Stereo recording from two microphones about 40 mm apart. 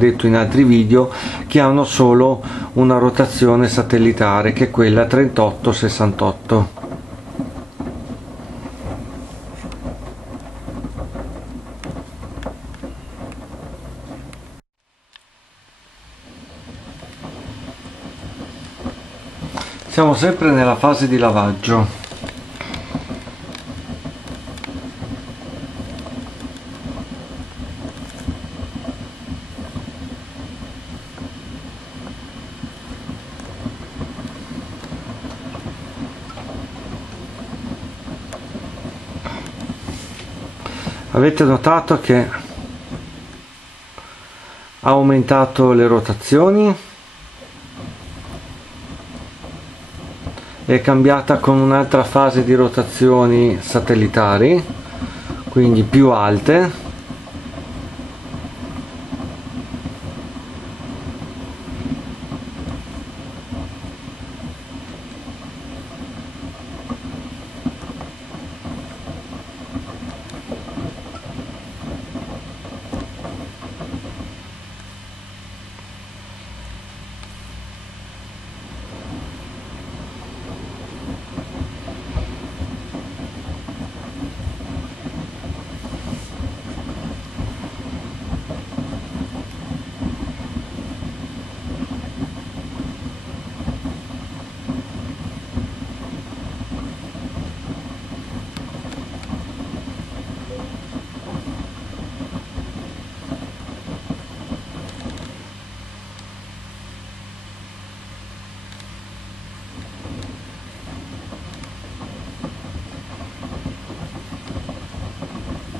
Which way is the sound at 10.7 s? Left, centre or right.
Centre.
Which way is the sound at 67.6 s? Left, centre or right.
Centre.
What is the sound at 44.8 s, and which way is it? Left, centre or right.
Speech, right.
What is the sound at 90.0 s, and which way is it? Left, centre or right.
Vehicle, centre.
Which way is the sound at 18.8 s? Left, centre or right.
Right.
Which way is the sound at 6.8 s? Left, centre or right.
Centre.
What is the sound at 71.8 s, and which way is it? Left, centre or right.
Train, centre.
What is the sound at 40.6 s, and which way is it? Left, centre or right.
Speech, right.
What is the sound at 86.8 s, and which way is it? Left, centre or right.
Vehicle, centre.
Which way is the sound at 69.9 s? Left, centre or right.
Centre.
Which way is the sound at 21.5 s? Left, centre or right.
Right.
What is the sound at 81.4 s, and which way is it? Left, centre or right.
Train, centre.